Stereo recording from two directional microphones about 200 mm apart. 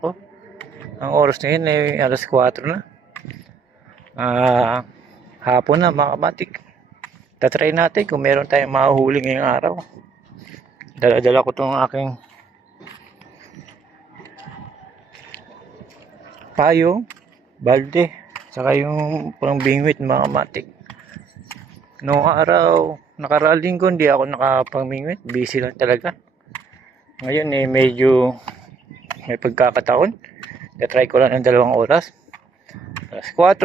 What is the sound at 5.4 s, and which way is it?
A man's voice, 15° right (ahead or behind).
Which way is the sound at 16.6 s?
45° right (ahead or behind).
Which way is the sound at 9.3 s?
40° right (ahead or behind).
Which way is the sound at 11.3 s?
Centre (ahead or behind).